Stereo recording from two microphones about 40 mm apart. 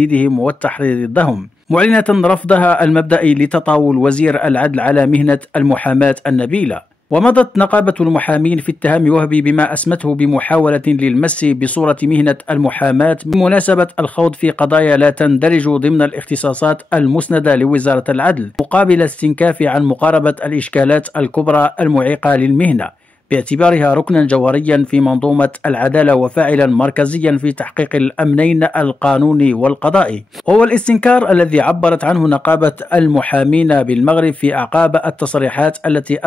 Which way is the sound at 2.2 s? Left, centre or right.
Left.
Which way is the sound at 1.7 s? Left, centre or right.
Left.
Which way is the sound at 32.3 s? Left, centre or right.
Left.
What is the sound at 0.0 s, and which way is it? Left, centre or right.
Speech, left.